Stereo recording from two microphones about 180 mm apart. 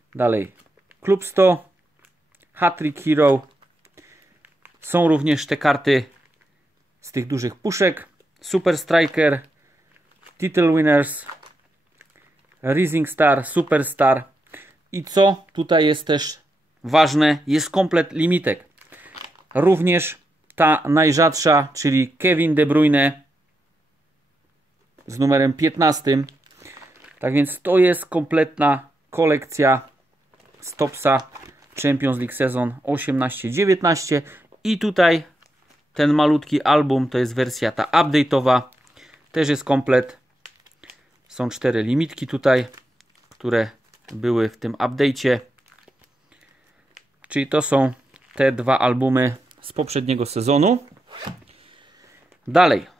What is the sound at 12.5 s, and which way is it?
Speech, 15° right (ahead or behind).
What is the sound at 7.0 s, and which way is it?
Speech, 15° right (ahead or behind).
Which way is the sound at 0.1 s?
10° right (ahead or behind).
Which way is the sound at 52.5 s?
Centre (ahead or behind).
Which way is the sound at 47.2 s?
5° right (ahead or behind).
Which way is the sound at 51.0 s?
30° right (ahead or behind).